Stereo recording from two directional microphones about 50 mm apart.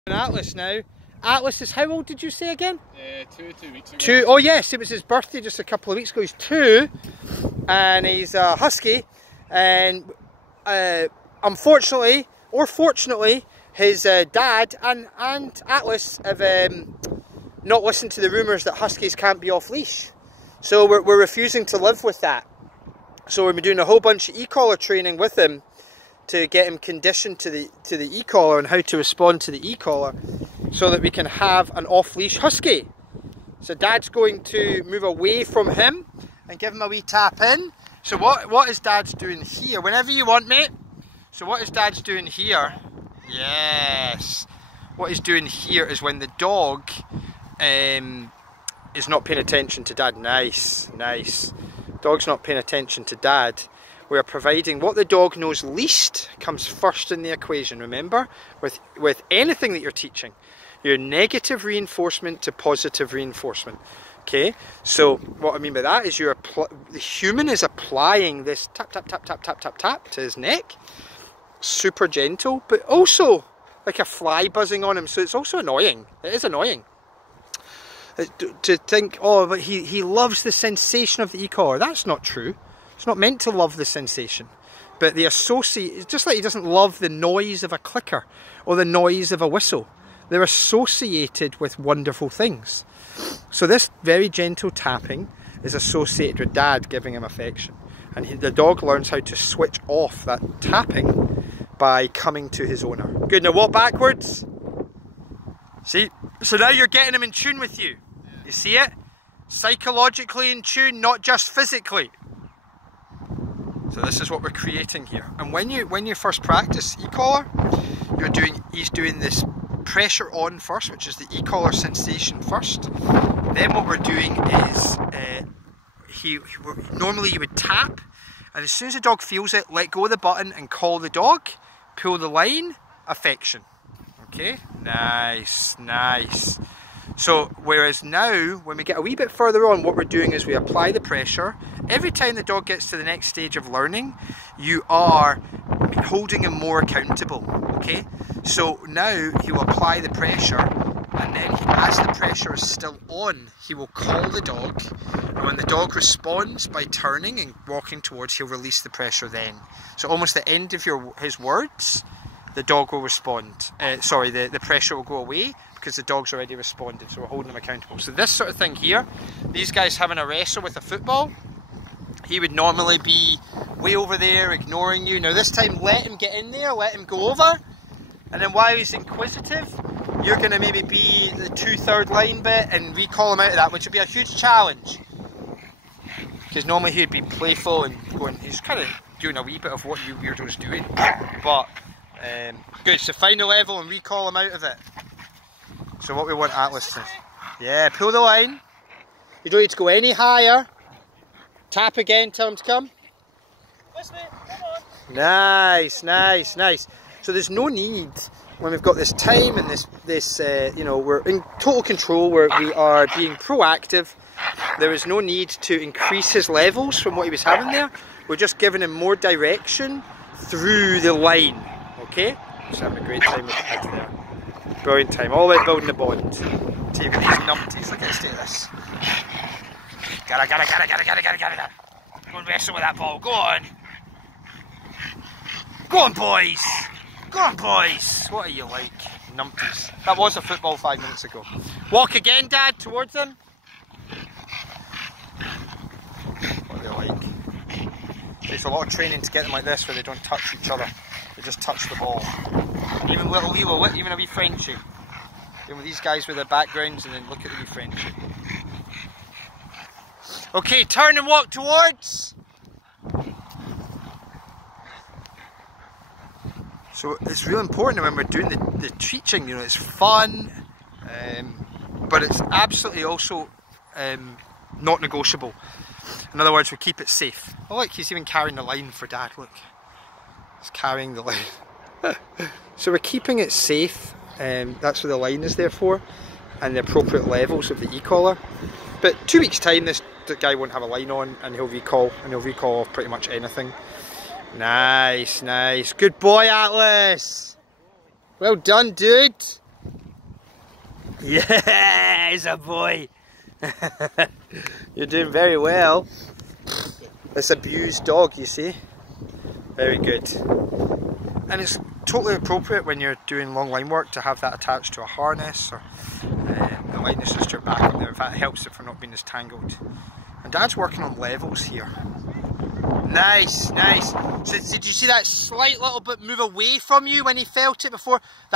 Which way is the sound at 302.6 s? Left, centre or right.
Right.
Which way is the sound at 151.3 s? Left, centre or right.
Right.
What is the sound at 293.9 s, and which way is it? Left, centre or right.
Snake, right.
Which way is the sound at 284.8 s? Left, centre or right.
Centre.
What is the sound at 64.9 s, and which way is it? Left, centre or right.
Speech, right.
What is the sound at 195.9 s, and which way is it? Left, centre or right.
Speech, right.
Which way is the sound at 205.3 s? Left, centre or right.
Right.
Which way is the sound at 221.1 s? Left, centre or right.
Right.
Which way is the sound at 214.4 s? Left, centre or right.
Right.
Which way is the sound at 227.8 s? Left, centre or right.
Right.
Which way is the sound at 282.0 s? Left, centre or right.
Right.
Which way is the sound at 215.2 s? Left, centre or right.
Centre.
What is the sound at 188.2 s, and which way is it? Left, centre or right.
Speech, right.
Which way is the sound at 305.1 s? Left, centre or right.
Right.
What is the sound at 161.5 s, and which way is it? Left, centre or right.
Speech, right.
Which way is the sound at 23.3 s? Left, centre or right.
Right.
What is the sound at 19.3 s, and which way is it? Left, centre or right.
Speech, right.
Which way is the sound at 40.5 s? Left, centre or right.
Right.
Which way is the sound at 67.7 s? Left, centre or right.
Right.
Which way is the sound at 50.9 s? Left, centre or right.
Right.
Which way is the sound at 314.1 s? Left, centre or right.
Right.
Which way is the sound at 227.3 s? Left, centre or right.
Right.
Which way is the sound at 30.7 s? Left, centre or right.
Right.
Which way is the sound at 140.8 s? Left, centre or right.
Right.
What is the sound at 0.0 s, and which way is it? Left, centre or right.
Speech, centre.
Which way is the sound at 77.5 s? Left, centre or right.
Centre.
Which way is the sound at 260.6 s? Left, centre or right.
Right.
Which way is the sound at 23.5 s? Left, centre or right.
Right.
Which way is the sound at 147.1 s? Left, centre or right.
Right.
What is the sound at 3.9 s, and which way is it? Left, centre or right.
Speech, right.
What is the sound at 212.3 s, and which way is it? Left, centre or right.
Speech, right.